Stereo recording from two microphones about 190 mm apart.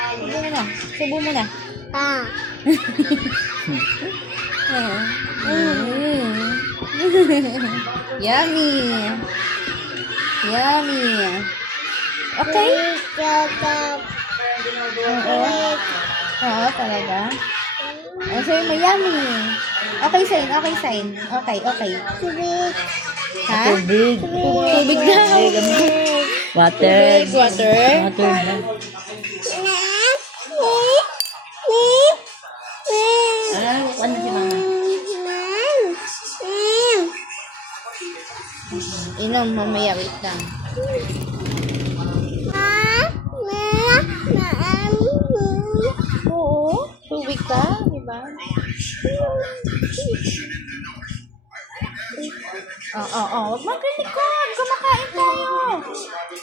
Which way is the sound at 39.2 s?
20° right (ahead or behind).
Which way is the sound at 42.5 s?
10° right (ahead or behind).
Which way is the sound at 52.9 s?
10° right (ahead or behind).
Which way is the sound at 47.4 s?
20° right (ahead or behind).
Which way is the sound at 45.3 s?
5° right (ahead or behind).